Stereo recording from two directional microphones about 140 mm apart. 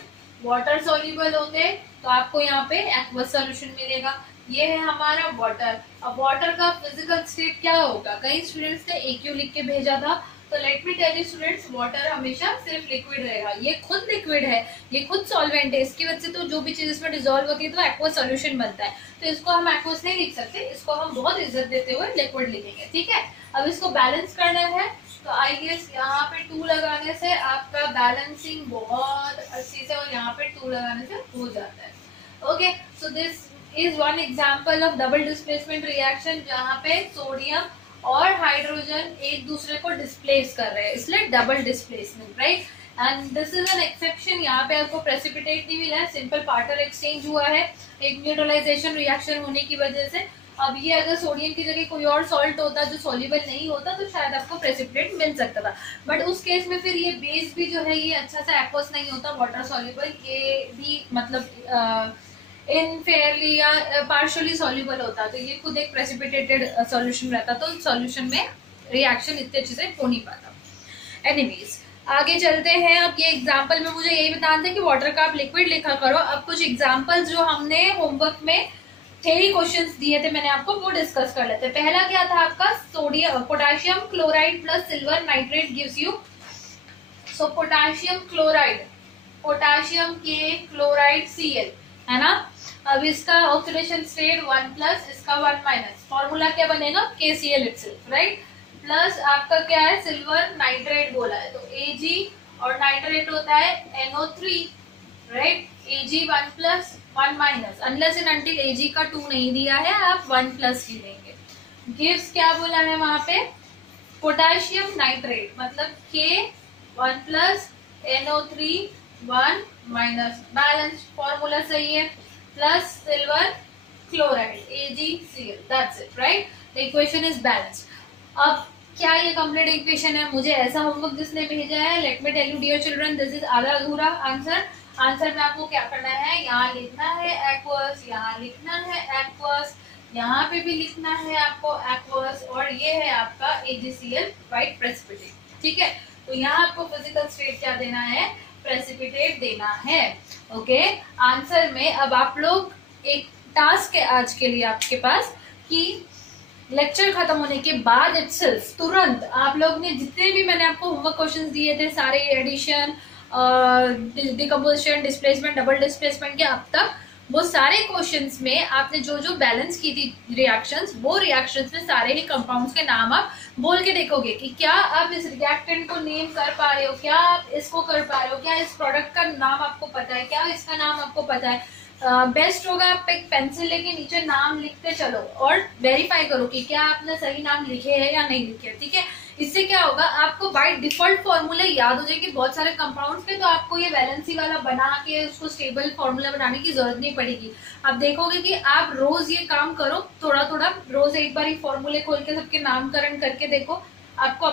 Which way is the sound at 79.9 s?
10° left (ahead or behind).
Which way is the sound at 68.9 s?
Centre (ahead or behind).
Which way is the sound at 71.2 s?
5° right (ahead or behind).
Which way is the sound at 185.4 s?
10° left (ahead or behind).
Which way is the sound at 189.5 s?
20° left (ahead or behind).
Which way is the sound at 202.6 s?
20° left (ahead or behind).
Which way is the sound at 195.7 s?
20° left (ahead or behind).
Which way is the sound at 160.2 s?
15° left (ahead or behind).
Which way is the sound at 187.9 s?
15° left (ahead or behind).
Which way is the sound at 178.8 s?
15° left (ahead or behind).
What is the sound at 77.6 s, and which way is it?
A woman's voice, 10° left (ahead or behind).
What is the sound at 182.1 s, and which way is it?
A woman's voice, 20° left (ahead or behind).